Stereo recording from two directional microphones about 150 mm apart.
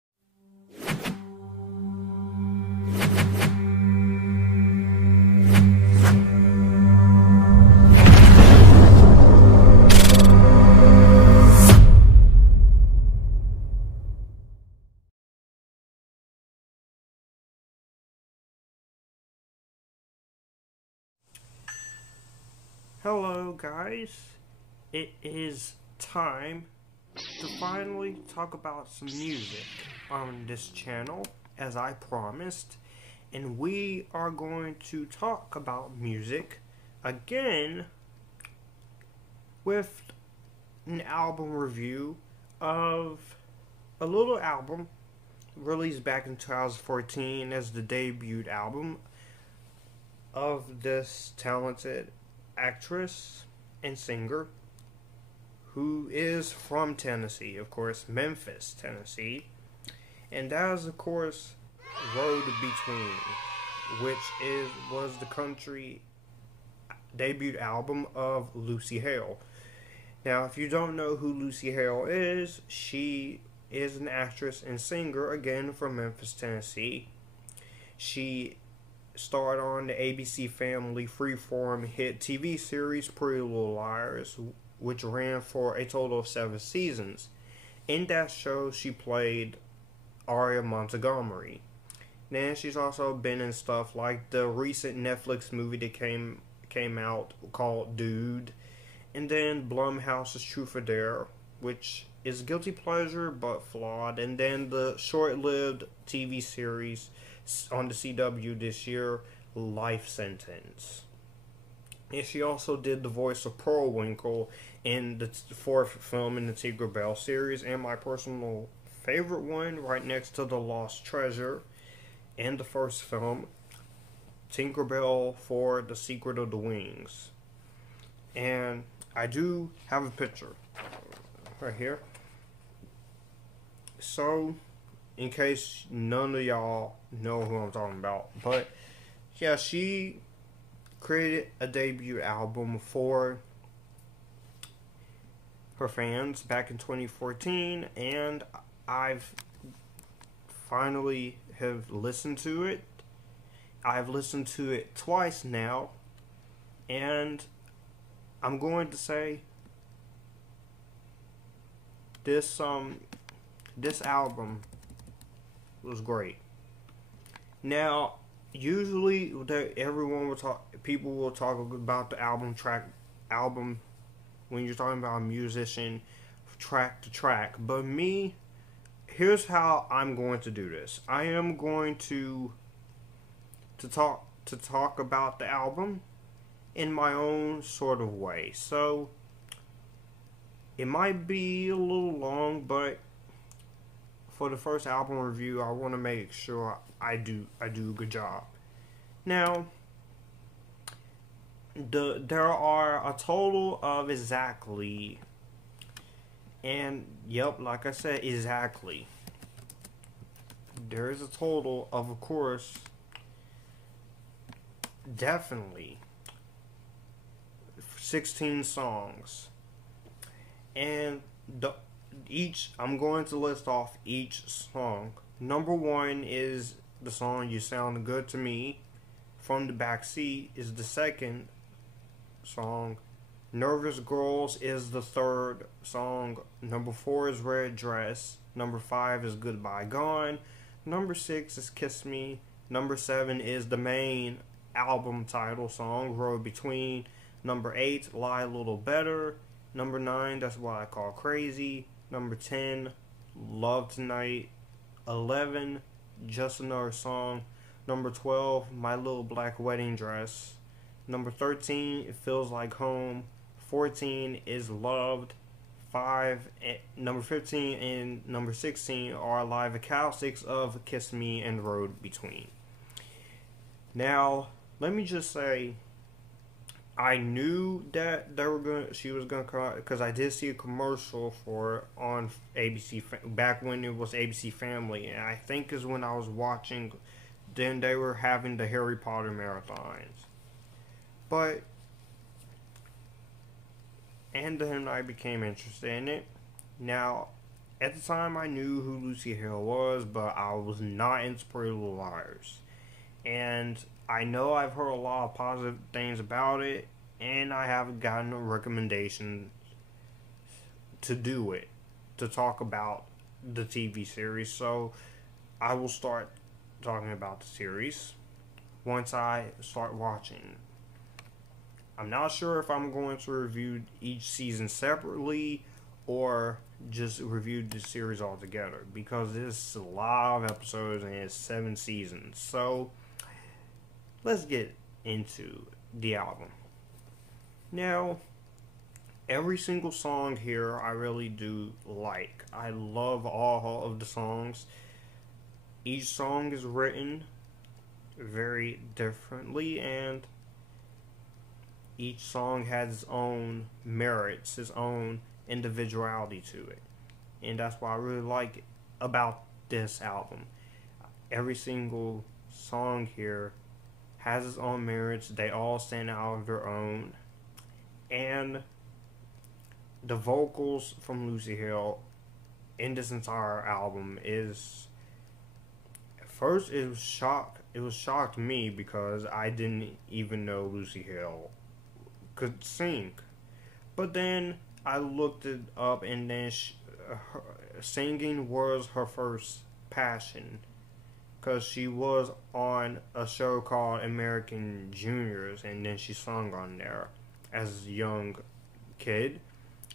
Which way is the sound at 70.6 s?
15° left (ahead or behind).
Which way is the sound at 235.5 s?
15° left (ahead or behind).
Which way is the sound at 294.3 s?
15° left (ahead or behind).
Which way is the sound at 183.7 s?
10° left (ahead or behind).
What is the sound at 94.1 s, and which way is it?
Speech, 15° left (ahead or behind).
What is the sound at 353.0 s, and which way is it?
Speech, 15° left (ahead or behind).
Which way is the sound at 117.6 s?
15° left (ahead or behind).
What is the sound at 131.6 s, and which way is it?
Speech, 20° left (ahead or behind).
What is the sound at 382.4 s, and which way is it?
Speech, 15° left (ahead or behind).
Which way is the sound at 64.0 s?
15° left (ahead or behind).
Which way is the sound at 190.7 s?
15° left (ahead or behind).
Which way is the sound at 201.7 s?
10° left (ahead or behind).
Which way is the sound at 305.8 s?
10° left (ahead or behind).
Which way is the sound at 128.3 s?
15° left (ahead or behind).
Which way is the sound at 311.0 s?
10° left (ahead or behind).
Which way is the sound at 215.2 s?
15° left (ahead or behind).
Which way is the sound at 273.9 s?
15° left (ahead or behind).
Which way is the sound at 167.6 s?
10° left (ahead or behind).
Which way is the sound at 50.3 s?
15° left (ahead or behind).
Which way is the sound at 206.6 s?
15° left (ahead or behind).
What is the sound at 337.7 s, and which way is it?
Speech, 10° left (ahead or behind).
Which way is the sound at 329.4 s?
15° left (ahead or behind).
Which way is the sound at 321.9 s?
15° left (ahead or behind).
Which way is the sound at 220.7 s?
15° left (ahead or behind).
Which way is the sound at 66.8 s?
10° left (ahead or behind).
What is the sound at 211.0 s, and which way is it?
Speech, 20° left (ahead or behind).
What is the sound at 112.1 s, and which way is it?
Speech, 15° left (ahead or behind).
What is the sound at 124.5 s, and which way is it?
Speech, 10° left (ahead or behind).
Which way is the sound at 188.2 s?
15° left (ahead or behind).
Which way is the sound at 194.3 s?
10° left (ahead or behind).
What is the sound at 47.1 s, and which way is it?
Speech, 15° left (ahead or behind).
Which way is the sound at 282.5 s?
15° left (ahead or behind).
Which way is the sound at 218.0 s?
15° left (ahead or behind).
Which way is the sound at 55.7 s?
15° left (ahead or behind).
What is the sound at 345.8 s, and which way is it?
Speech, 10° left (ahead or behind).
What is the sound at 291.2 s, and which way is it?
Speech, 15° left (ahead or behind).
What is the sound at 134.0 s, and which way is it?
Speech, 20° left (ahead or behind).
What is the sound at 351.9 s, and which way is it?
Speech, 10° left (ahead or behind).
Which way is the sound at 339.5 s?
15° left (ahead or behind).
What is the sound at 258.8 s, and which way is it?
Speech, 15° left (ahead or behind).